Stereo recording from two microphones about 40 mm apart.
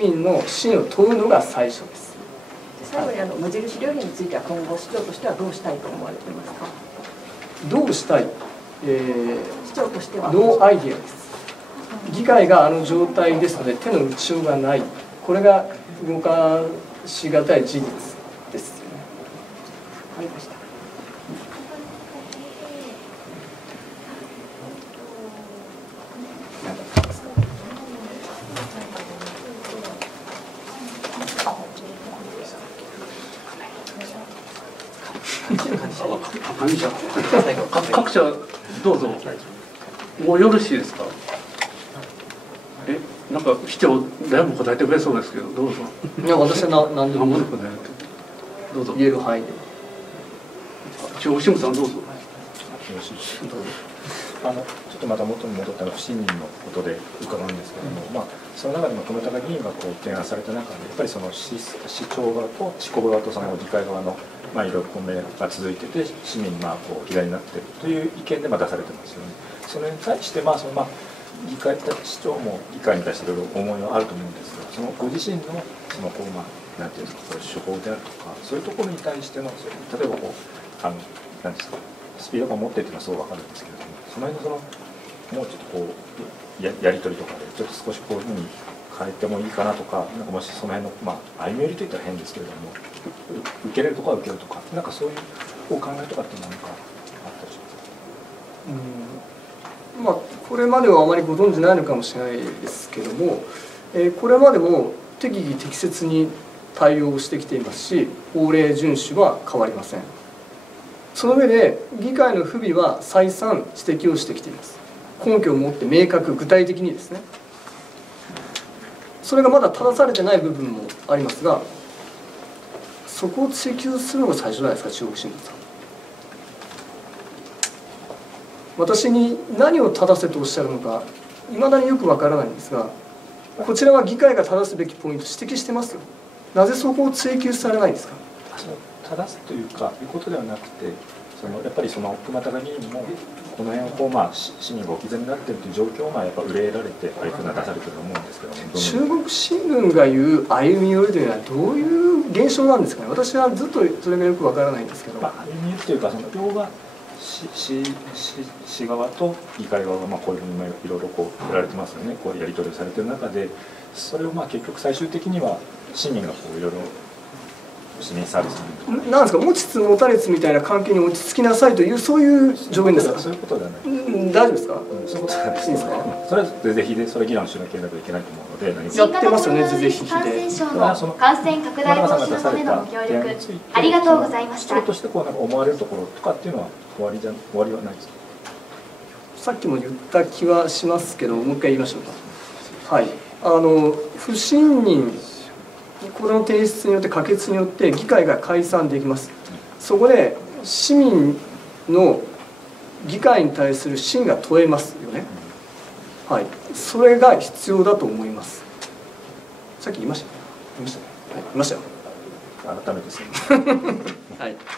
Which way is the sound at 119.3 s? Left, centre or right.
Centre.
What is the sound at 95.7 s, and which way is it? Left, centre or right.
Speech, centre.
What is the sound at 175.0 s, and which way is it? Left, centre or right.
Speech, centre.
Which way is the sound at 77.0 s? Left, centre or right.
Centre.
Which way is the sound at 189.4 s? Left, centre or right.
Centre.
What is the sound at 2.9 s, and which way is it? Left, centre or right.
Speech, centre.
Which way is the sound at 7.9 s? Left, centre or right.
Centre.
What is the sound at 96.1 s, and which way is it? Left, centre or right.
Speech, centre.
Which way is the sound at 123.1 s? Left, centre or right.
Centre.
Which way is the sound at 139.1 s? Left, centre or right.
Centre.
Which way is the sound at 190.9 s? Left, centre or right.
Centre.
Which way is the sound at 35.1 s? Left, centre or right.
Centre.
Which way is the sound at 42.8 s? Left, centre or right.
Centre.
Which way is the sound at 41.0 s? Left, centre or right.
Centre.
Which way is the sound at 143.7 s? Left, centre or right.
Centre.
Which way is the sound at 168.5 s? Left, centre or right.
Centre.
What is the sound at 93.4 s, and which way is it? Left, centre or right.
Speech, centre.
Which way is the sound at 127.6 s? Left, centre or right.
Centre.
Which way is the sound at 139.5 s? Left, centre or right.
Centre.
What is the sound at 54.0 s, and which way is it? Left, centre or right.
Speech, centre.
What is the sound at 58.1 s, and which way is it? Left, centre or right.
Speech, centre.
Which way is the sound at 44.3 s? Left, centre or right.
Centre.